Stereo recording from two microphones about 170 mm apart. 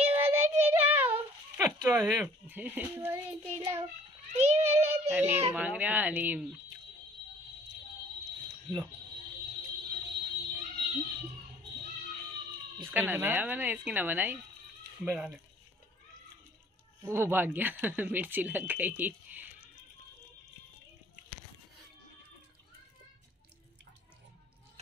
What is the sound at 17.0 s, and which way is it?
Speech, 15° right (ahead or behind).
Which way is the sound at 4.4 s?
40° right (ahead or behind).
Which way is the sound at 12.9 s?
10° right (ahead or behind).